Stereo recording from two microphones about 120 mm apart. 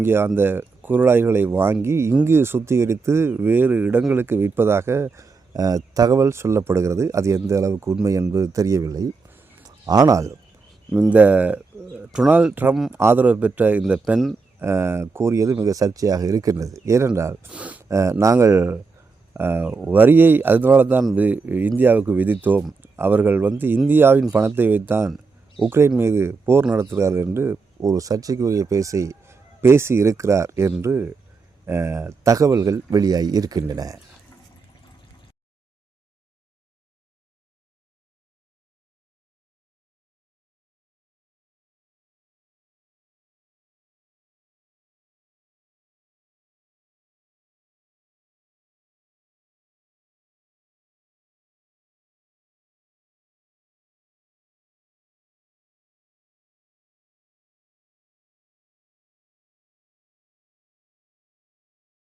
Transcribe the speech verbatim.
இங்கே அந்த குருளாய்களை வாங்கி இங்கு சுத்திகரித்து வேறு இடங்களுக்கு விற்பதாக தகவல் சொல்லப்படுகிறது. அது எந்த அளவுக்கு உண்மை என்பது தெரியவில்லை. ஆனால் இந்த டொனால்ட் ட்ரம்ப் ஆதரவு பெற்ற இந்த பெண் கூறியது மிக சர்ச்சையாக இருக்கின்றது. ஏனென்றால் நாங்கள் வரியை அதனால தான் இந்தியாவுக்கு விதித்தோம், அவர்கள் வந்து இந்தியாவின் பணத்தை வைத்தான் உக்ரைன் மீது போர் நடத்துகிறார் என்று ஒரு சர்ச்சைக்குரிய பேசி பேசி இருக்கிறார் என்று தகவல்கள் வெளியாகி இருக்கின்றன.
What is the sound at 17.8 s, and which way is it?
Speech, 25° right (ahead or behind).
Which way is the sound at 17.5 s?
10° right (ahead or behind).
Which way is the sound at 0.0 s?
20° right (ahead or behind).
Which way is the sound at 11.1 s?
15° right (ahead or behind).